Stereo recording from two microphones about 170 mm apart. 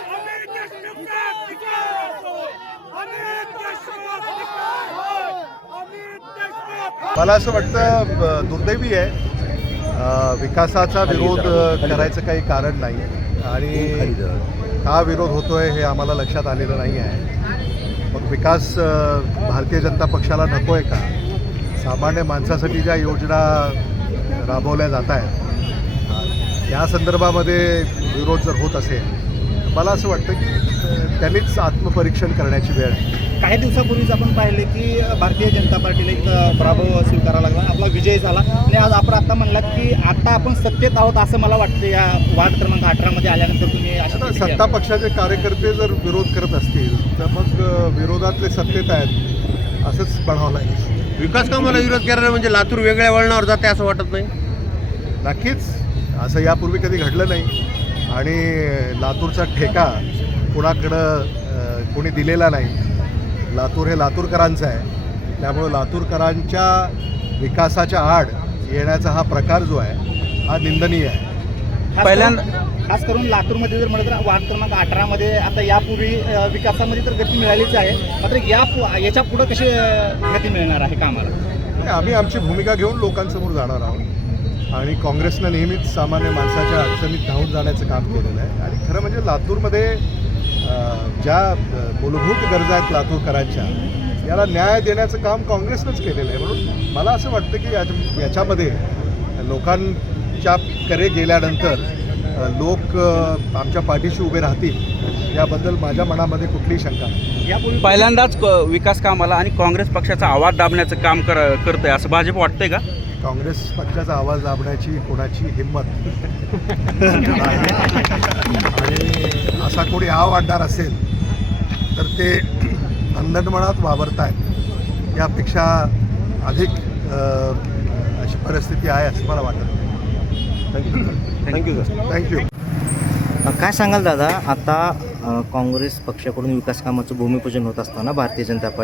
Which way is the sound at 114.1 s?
10° right (ahead or behind).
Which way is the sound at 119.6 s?
10° right (ahead or behind).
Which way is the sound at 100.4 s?
10° right (ahead or behind).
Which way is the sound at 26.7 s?
10° right (ahead or behind).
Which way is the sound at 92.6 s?
15° right (ahead or behind).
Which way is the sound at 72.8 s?
60° right (ahead or behind).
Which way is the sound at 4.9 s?
5° right (ahead or behind).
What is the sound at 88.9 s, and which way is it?
Speech, 10° right (ahead or behind).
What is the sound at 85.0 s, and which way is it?
Speech, 15° right (ahead or behind).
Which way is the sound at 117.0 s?
50° left (ahead or behind).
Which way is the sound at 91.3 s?
10° right (ahead or behind).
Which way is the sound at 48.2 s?
15° right (ahead or behind).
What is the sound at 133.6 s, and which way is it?
Speech, 5° right (ahead or behind).